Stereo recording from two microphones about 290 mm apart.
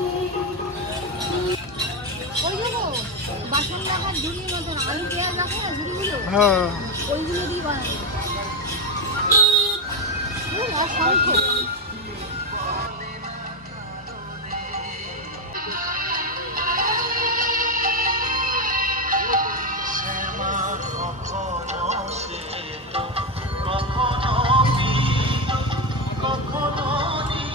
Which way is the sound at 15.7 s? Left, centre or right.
Right.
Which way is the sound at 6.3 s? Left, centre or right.
Centre.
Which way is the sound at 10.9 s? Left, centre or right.
Right.